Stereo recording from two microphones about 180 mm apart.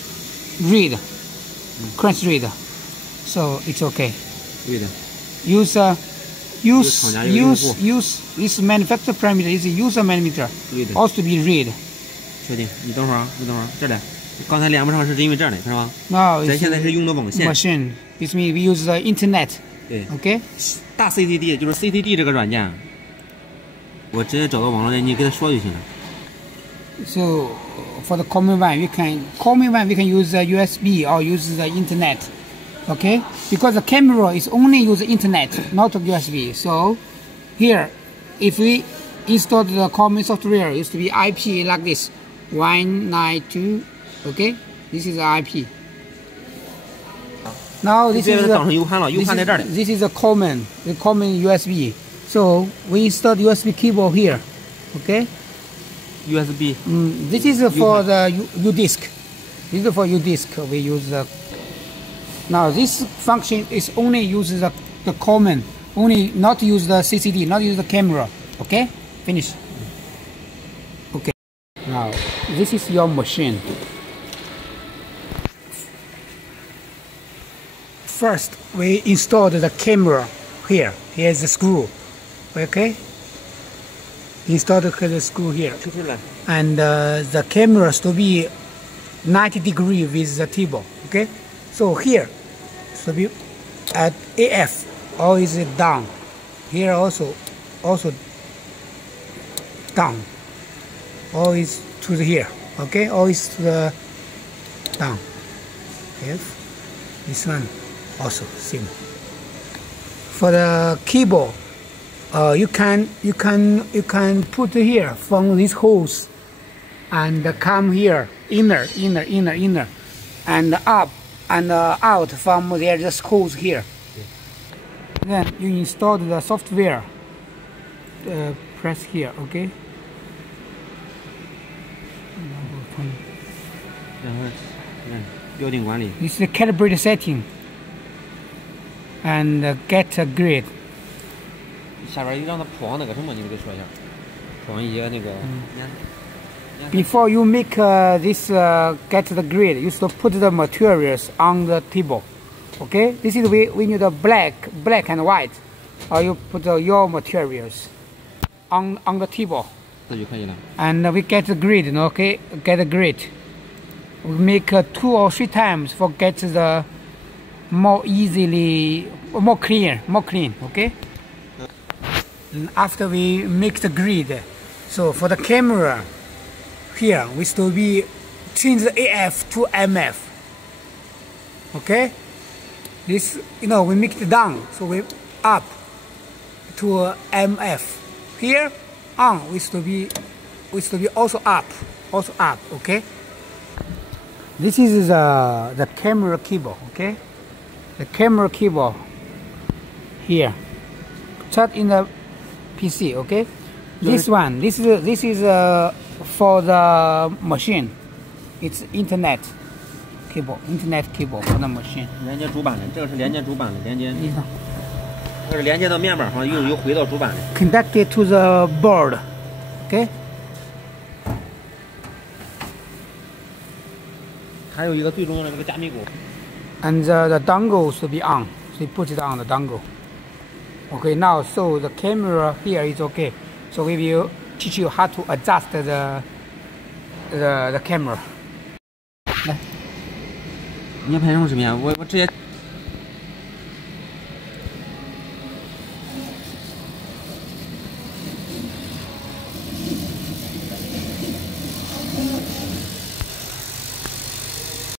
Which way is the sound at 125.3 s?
10° right (ahead or behind).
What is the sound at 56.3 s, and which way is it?
Speech, 5° left (ahead or behind).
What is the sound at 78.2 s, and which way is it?
Speech, 5° left (ahead or behind).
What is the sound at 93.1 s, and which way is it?
Speech, centre (ahead or behind).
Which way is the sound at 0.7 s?
5° left (ahead or behind).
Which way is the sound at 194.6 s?
15° right (ahead or behind).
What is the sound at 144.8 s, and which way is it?
Speech, 35° left (ahead or behind).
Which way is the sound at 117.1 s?
Centre (ahead or behind).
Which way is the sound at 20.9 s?
45° left (ahead or behind).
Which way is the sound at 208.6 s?
15° right (ahead or behind).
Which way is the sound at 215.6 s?
20° left (ahead or behind).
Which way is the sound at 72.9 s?
5° right (ahead or behind).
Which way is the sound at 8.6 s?
Centre (ahead or behind).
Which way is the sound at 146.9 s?
10° right (ahead or behind).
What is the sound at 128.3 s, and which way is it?
Speech, 5° right (ahead or behind).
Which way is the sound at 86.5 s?
5° right (ahead or behind).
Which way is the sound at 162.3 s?
5° right (ahead or behind).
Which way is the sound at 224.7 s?
20° left (ahead or behind).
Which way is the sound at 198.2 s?
10° right (ahead or behind).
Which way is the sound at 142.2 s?
35° left (ahead or behind).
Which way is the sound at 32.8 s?
5° right (ahead or behind).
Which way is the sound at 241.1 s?
30° left (ahead or behind).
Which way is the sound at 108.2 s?
Centre (ahead or behind).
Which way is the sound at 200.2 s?
10° right (ahead or behind).